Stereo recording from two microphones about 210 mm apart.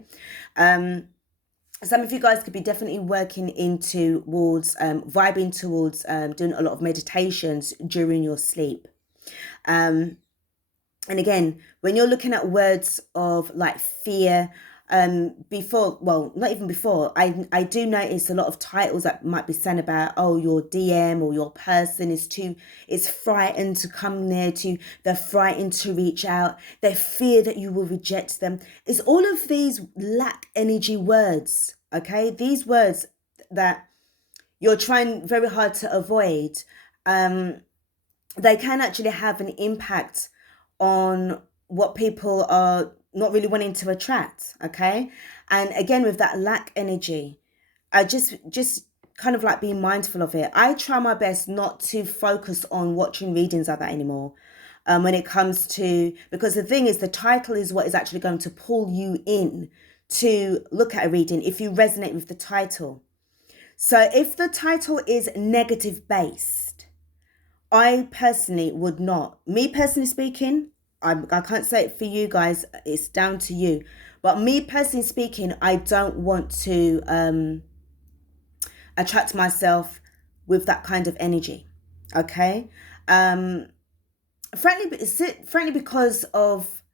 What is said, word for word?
Um, some of you guys could be definitely working into towards, um, vibing towards um, doing a lot of meditations during your sleep. Um, and again, when you're looking at words of like fear, um, before, well, not even before, I, I do notice a lot of titles that might be saying about, oh, your D M or your person is too, is frightened to come near to you. They're frightened to reach out. They fear that you will reject them. It's all of these lack energy words, okay? These words that you're trying very hard to avoid, um, they can actually have an impact on what people are not really wanting to attract, okay? And again, with that lack energy, I just just kind of like being mindful of it. I try my best not to focus on watching readings like that anymore. Um, when it comes to, because the thing is, the title is what is actually going to pull you in to look at a reading if you resonate with the title. So if the title is negative based, I personally would not. Me personally speaking, I'm, I can't say it for you guys, it's down to you. But me personally speaking, I don't want to um, attract myself with that kind of energy, okay? Um, frankly, frankly, because of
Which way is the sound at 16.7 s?
75° left (ahead or behind).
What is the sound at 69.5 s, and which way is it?
A woman's voice, 70° left (ahead or behind).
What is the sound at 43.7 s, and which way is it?
Speech, 70° left (ahead or behind).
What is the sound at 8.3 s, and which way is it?
Speech, 70° left (ahead or behind).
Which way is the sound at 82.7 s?
70° left (ahead or behind).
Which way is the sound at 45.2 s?
75° left (ahead or behind).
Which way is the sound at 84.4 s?
80° left.